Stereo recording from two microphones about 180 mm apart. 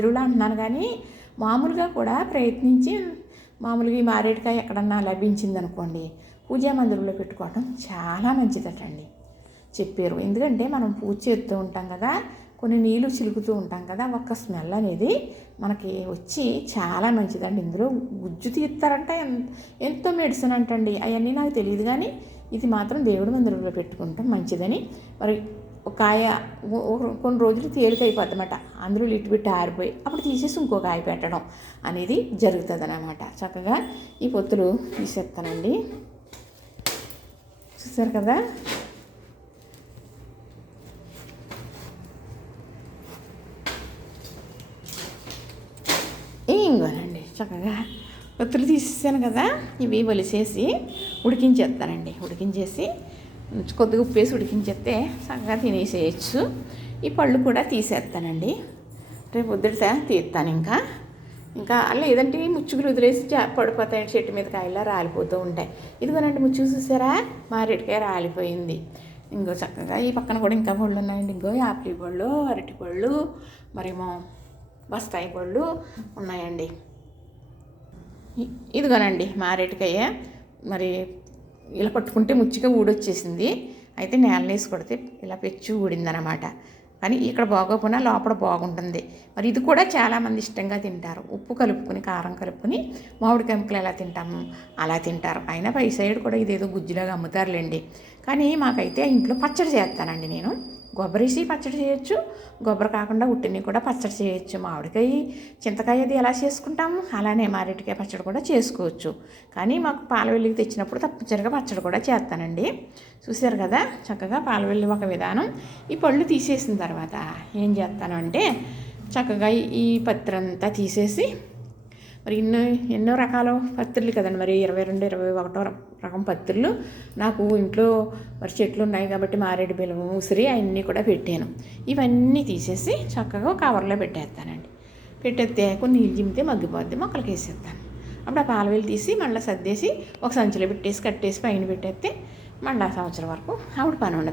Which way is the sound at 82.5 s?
10° left (ahead or behind).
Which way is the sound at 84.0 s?
5° left (ahead or behind).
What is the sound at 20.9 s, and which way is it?
A woman's voice, 15° left (ahead or behind).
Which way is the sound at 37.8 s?
15° left (ahead or behind).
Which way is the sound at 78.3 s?
5° left (ahead or behind).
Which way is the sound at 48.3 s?
5° left (ahead or behind).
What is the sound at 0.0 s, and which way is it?
A woman's voice, 15° left (ahead or behind).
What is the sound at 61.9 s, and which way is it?
A woman's voice, 10° left (ahead or behind).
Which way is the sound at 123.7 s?
5° left (ahead or behind).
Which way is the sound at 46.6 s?
15° left (ahead or behind).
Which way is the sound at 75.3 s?
5° right (ahead or behind).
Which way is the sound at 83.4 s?
25° left (ahead or behind).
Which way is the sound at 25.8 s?
15° left (ahead or behind).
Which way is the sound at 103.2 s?
5° left (ahead or behind).